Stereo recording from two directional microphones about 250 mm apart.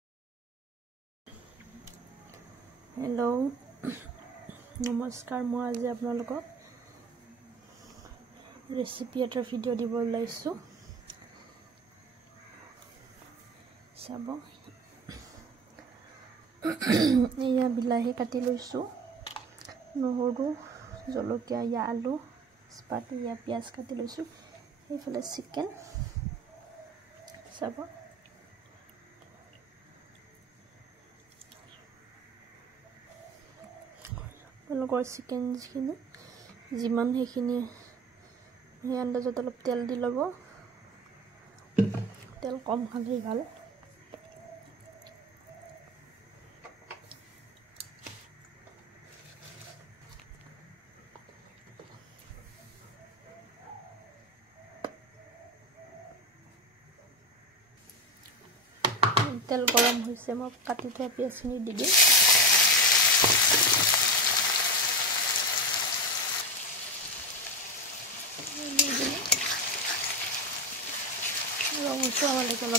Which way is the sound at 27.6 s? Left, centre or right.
Centre.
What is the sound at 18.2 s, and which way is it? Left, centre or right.
Speech, centre.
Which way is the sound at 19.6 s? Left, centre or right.
Centre.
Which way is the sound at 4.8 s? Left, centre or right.
Centre.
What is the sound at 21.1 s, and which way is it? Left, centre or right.
Speech, centre.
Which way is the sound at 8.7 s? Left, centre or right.
Centre.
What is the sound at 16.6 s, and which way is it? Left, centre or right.
Speech, centre.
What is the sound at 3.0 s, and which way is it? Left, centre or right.
Speech, centre.